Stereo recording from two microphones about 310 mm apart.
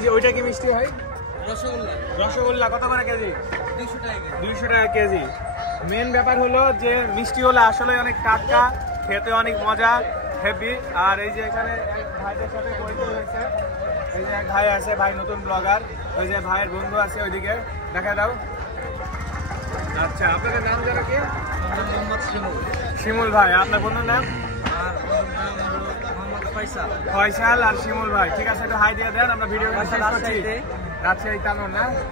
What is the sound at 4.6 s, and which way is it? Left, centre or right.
A man's voice, left.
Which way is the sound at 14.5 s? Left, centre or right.
Centre.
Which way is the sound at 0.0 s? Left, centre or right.
Centre.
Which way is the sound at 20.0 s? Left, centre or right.
Right.